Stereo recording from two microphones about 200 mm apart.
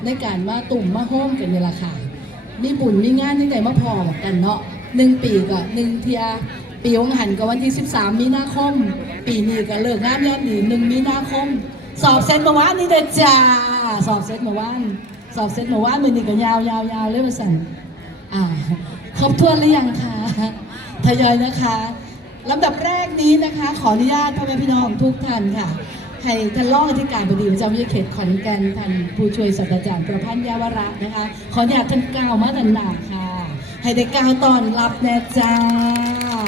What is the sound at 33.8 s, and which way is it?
A woman's voice, 35° right (ahead or behind).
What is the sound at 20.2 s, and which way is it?
Music, 35° right (ahead or behind).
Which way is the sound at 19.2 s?
35° right (ahead or behind).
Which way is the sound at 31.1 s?
35° right (ahead or behind).